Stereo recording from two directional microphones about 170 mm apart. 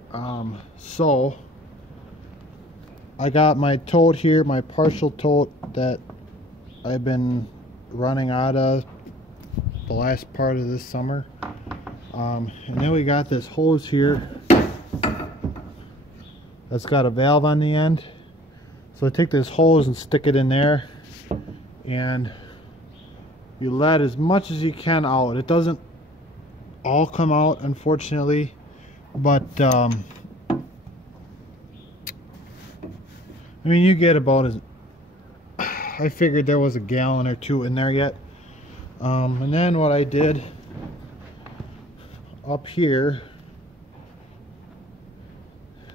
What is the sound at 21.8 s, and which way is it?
A man's voice, 30° left (ahead or behind).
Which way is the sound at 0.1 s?
35° left (ahead or behind).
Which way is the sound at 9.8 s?
60° left (ahead or behind).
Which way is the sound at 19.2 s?
35° left (ahead or behind).